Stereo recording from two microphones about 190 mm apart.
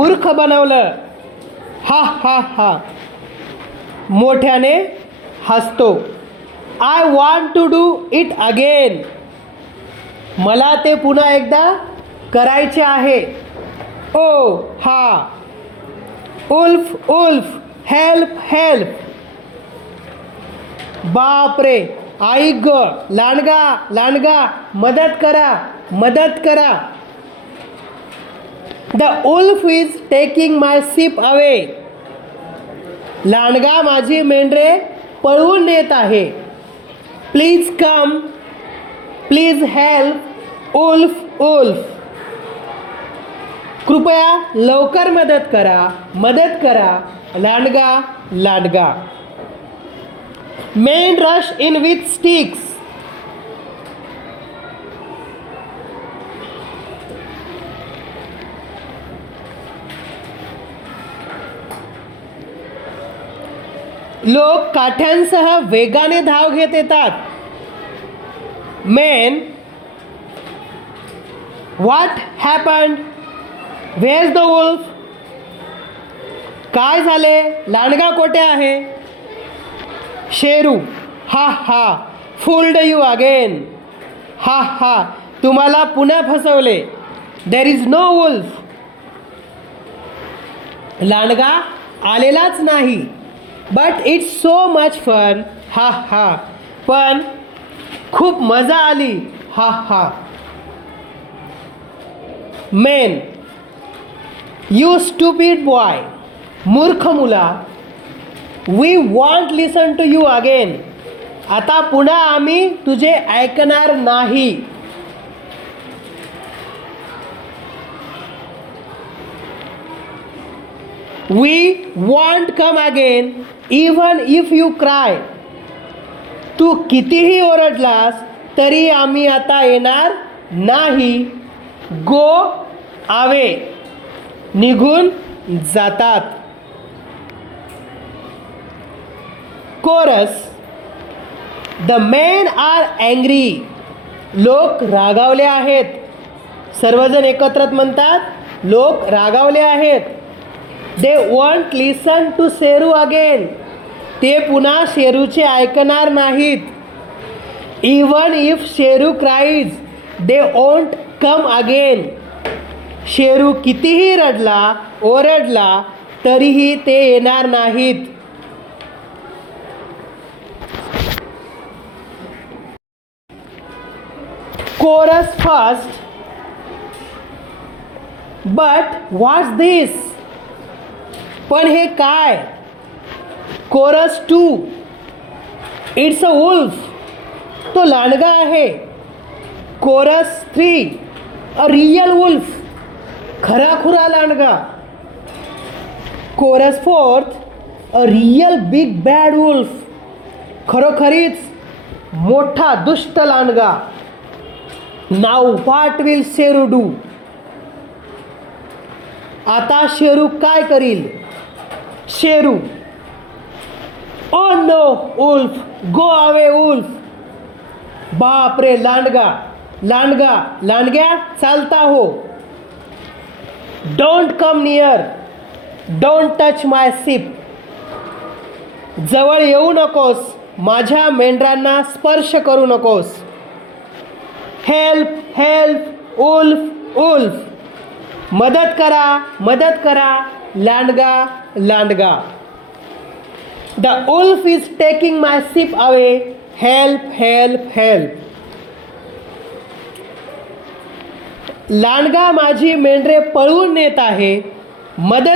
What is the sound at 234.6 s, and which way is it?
A woman's voice, 35° right (ahead or behind).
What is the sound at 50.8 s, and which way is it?
A woman's voice, 40° right (ahead or behind).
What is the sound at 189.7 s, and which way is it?
A woman's voice, 40° right (ahead or behind).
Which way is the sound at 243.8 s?
40° right (ahead or behind).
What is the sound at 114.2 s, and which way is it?
A woman's voice, 25° right (ahead or behind).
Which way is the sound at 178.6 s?
40° right (ahead or behind).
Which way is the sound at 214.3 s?
40° right (ahead or behind).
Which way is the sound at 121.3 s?
45° right (ahead or behind).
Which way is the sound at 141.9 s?
40° right (ahead or behind).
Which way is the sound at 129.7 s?
30° right (ahead or behind).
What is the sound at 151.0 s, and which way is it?
A woman's voice, 40° right (ahead or behind).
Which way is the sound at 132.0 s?
35° right (ahead or behind).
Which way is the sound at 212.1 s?
35° right (ahead or behind).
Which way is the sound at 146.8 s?
35° right (ahead or behind).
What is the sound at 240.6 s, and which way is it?
Speech, 50° right (ahead or behind).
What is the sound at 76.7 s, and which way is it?
A man's voice, 45° right (ahead or behind).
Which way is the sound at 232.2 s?
45° right (ahead or behind).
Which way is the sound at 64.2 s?
40° right (ahead or behind).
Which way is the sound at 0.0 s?
40° right (ahead or behind).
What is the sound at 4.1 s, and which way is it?
A man's voice, 40° right (ahead or behind).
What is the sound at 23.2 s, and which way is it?
A woman's voice, 45° right (ahead or behind).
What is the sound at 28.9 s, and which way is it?
A woman's voice, 40° right (ahead or behind).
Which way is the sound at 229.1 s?
45° right (ahead or behind).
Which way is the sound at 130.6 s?
40° right (ahead or behind).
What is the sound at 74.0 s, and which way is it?
A woman's voice, 40° right (ahead or behind).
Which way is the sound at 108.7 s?
45° right (ahead or behind).